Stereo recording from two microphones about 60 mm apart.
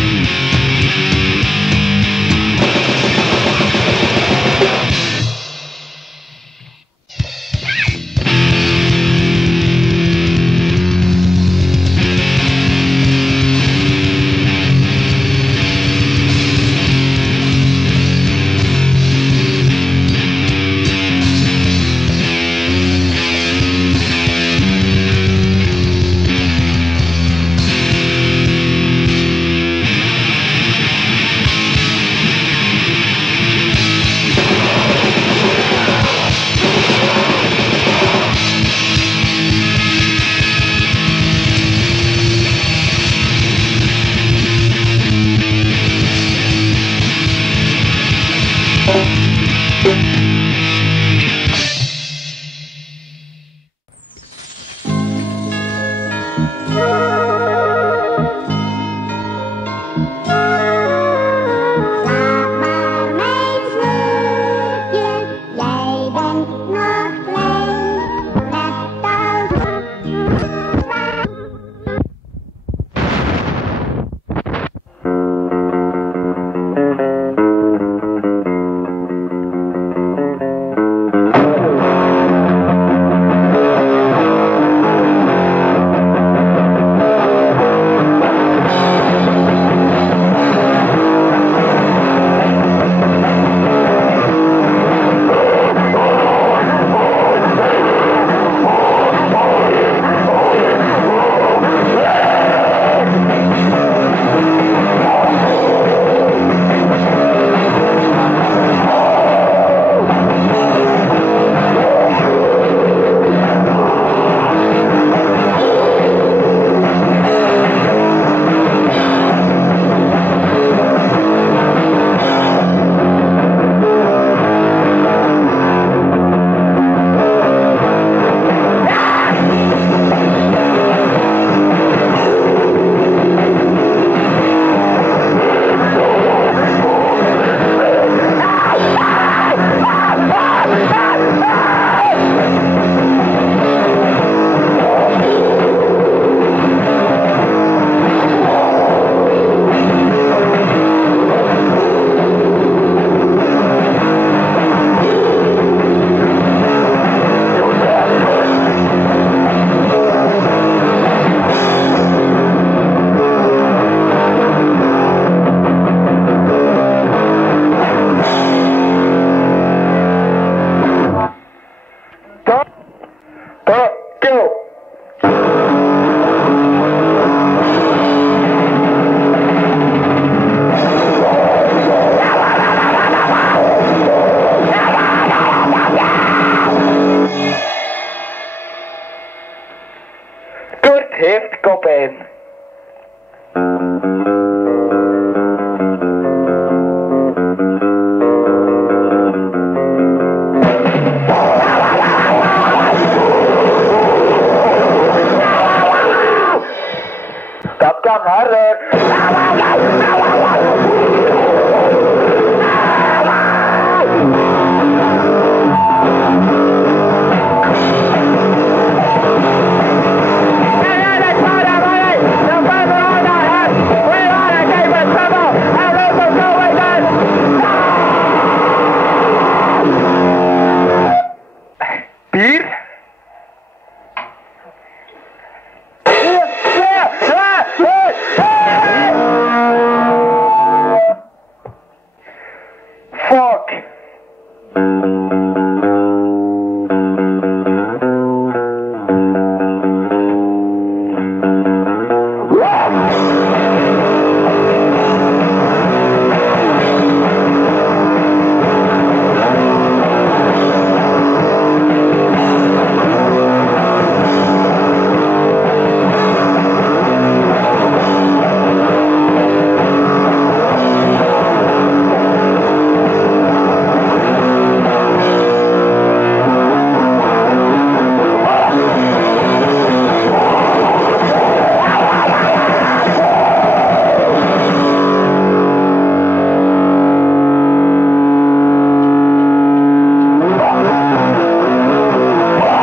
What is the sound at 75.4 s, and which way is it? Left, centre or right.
Music, centre.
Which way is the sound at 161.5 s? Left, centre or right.
Left.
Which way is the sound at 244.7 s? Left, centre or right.
Left.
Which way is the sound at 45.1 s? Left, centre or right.
Centre.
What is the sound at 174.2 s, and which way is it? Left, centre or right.
Music, left.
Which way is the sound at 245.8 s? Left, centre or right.
Left.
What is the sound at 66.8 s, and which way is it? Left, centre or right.
Music, left.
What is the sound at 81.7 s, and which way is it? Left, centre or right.
Music, left.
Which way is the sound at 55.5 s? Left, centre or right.
Left.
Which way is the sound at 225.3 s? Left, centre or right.
Left.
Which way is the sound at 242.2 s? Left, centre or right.
Left.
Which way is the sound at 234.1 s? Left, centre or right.
Left.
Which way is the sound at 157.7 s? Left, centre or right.
Left.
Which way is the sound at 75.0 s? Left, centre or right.
Centre.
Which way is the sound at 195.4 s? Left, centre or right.
Left.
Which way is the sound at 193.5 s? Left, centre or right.
Left.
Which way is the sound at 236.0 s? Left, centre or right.
Left.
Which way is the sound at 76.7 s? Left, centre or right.
Centre.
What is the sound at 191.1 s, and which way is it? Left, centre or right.
Radio, left.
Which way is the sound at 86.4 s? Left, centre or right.
Centre.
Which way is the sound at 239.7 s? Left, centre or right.
Left.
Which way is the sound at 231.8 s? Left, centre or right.
Left.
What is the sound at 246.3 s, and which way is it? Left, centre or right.
Music, left.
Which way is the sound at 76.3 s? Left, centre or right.
Centre.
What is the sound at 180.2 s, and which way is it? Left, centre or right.
Music, left.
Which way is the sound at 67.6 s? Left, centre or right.
Left.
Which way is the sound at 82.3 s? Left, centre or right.
Centre.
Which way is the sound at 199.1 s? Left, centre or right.
Left.